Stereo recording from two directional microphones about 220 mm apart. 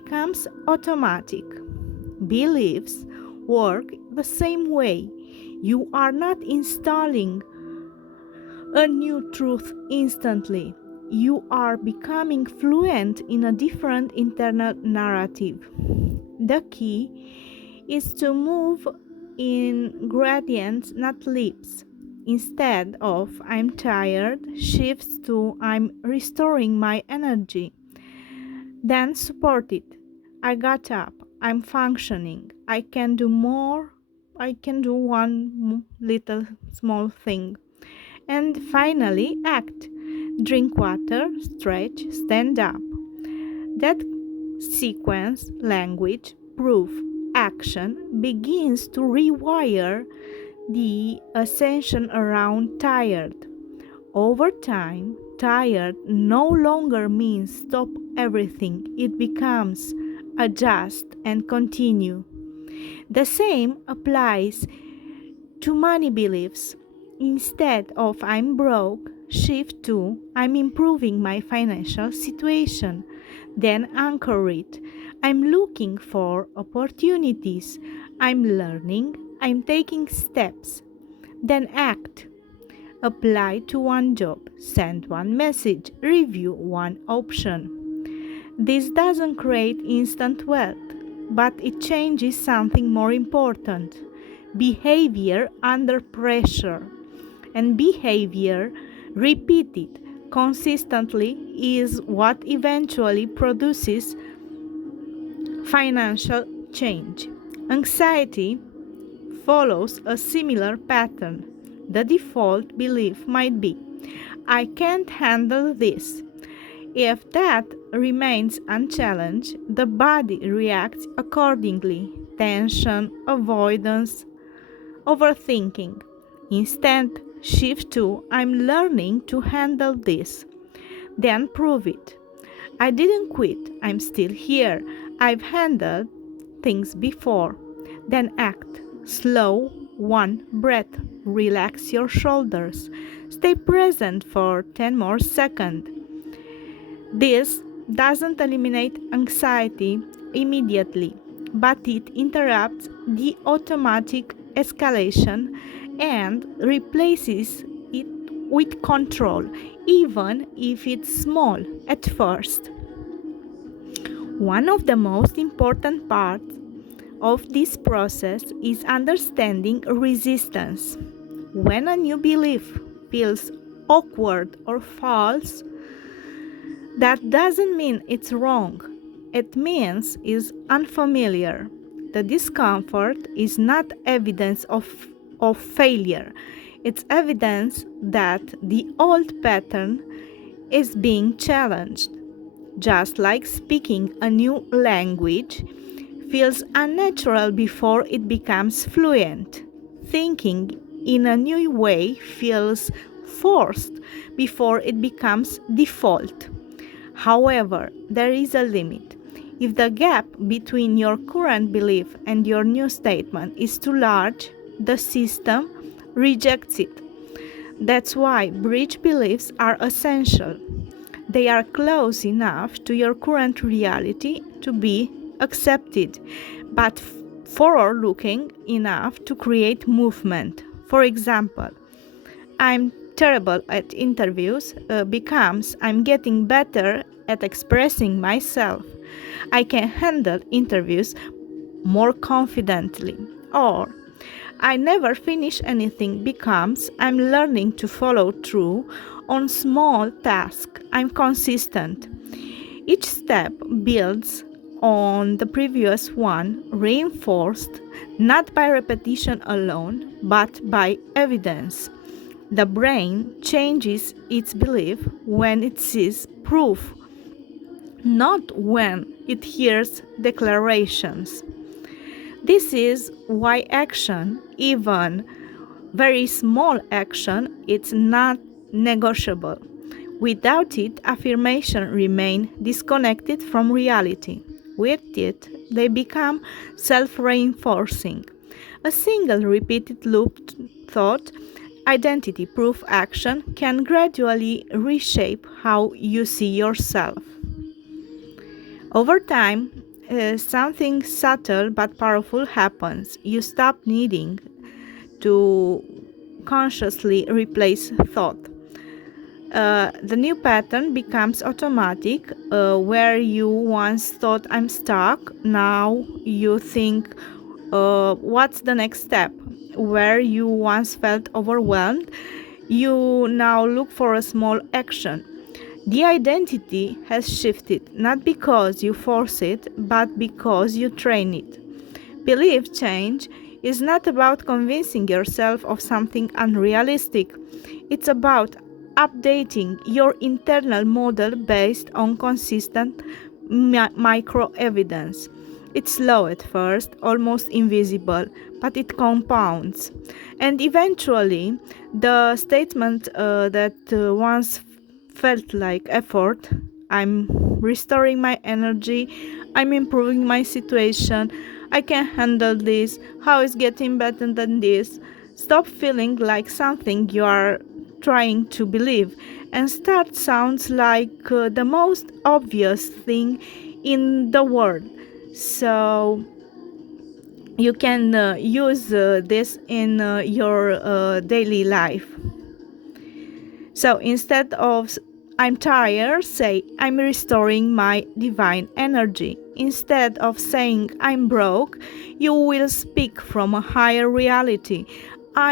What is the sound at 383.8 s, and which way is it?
A woman's voice, 40° left (ahead or behind).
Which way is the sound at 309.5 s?
40° left (ahead or behind).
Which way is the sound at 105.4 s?
35° left (ahead or behind).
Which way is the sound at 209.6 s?
40° left (ahead or behind).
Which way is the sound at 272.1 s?
40° left (ahead or behind).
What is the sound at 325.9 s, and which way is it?
A woman's voice, 40° left (ahead or behind).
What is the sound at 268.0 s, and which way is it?
Speech, 40° left (ahead or behind).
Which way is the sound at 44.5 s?
40° left (ahead or behind).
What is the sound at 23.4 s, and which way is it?
Speech, 40° left (ahead or behind).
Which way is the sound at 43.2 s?
35° left (ahead or behind).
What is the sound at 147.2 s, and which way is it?
A woman's voice, 40° left (ahead or behind).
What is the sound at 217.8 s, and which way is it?
A woman's voice, 35° left (ahead or behind).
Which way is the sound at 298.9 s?
35° left (ahead or behind).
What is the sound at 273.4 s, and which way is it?
Speech, 40° left (ahead or behind).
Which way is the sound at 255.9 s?
40° left (ahead or behind).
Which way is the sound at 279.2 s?
40° left (ahead or behind).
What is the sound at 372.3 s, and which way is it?
A woman's voice, 40° left (ahead or behind).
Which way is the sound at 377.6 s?
35° left (ahead or behind).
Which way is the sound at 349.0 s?
35° left (ahead or behind).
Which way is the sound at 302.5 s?
40° left (ahead or behind).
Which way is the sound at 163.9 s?
40° left (ahead or behind).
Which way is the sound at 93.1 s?
35° left (ahead or behind).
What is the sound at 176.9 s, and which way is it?
A woman's voice, 40° left (ahead or behind).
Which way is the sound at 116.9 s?
40° left (ahead or behind).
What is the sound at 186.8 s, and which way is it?
A woman's voice, 35° left (ahead or behind).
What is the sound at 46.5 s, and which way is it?
A woman's voice, 40° left (ahead or behind).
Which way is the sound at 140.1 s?
40° left (ahead or behind).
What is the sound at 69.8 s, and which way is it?
A woman's voice, 40° left (ahead or behind).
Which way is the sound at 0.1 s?
40° left (ahead or behind).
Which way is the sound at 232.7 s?
40° left (ahead or behind).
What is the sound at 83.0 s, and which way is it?
A woman's voice, 40° left (ahead or behind).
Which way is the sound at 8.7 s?
35° left (ahead or behind).